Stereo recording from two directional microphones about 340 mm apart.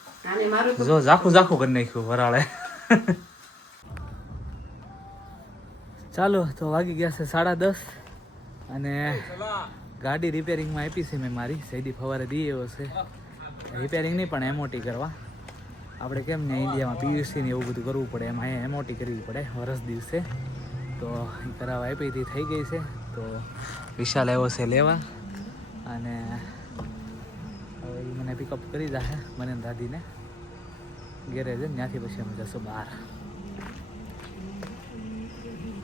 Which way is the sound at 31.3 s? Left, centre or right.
Centre.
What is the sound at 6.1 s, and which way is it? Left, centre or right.
Speech, centre.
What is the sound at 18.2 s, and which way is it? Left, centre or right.
Speech, centre.